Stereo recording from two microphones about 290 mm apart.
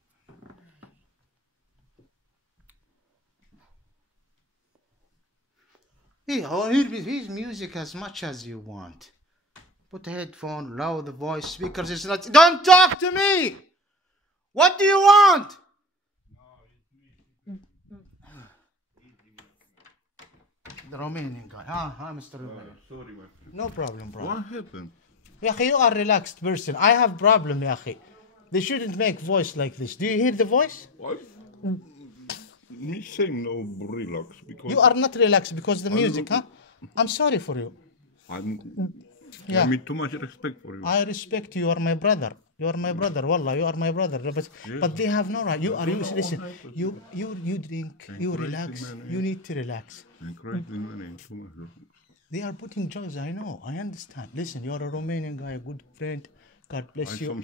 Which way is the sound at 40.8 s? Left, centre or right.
Left.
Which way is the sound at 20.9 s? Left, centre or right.
Centre.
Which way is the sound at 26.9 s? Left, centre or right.
Left.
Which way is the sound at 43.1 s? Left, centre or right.
Left.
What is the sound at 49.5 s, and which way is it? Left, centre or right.
A man's voice, left.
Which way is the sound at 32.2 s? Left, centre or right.
Left.